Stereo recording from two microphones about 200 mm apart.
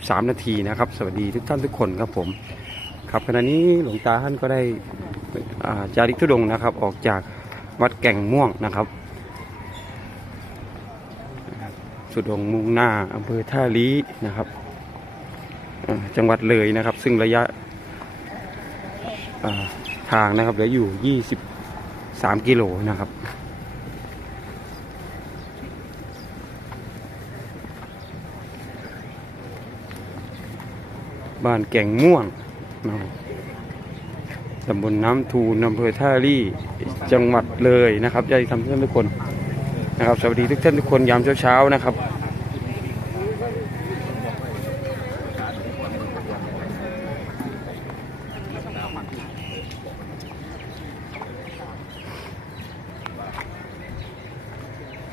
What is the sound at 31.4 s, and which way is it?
Speech, 5° right (ahead or behind).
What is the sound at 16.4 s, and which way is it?
Speech, 5° right (ahead or behind).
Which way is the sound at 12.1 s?
5° right (ahead or behind).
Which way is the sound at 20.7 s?
25° right (ahead or behind).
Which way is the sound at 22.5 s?
5° right (ahead or behind).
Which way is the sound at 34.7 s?
5° right (ahead or behind).